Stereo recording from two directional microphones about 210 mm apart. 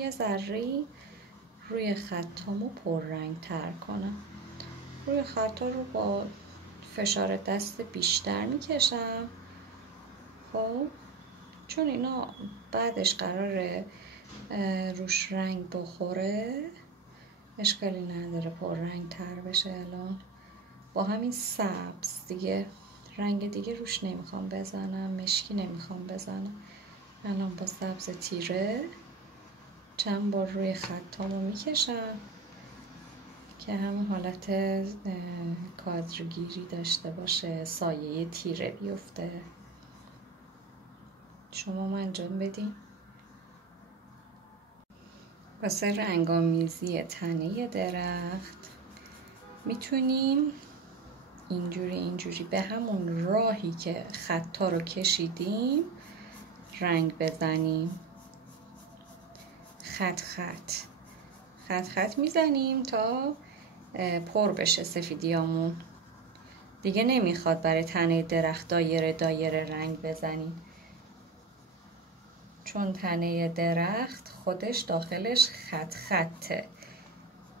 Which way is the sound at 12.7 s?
50° right (ahead or behind).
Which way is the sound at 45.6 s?
50° right (ahead or behind).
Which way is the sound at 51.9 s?
45° right (ahead or behind).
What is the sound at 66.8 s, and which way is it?
Speech, 50° right (ahead or behind).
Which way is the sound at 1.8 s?
50° right (ahead or behind).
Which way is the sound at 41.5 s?
50° right (ahead or behind).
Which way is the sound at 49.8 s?
45° right (ahead or behind).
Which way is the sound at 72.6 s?
40° right (ahead or behind).